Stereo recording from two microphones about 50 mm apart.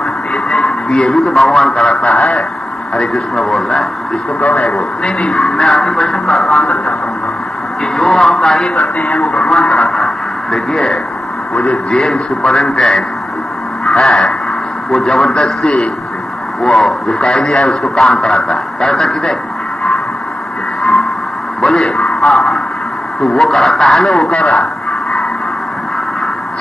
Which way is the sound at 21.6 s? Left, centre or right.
Centre.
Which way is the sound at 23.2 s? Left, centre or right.
Centre.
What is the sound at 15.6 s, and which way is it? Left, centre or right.
Speech, left.